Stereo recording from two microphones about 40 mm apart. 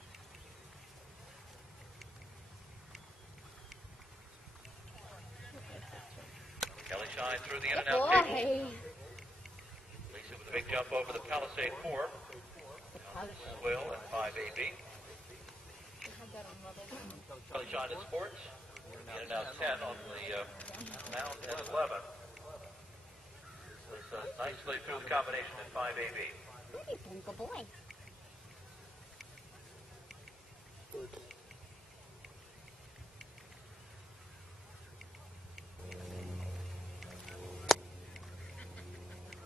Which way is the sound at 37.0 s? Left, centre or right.
Centre.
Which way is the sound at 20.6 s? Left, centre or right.
Left.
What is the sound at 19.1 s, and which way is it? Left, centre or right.
A man's voice, centre.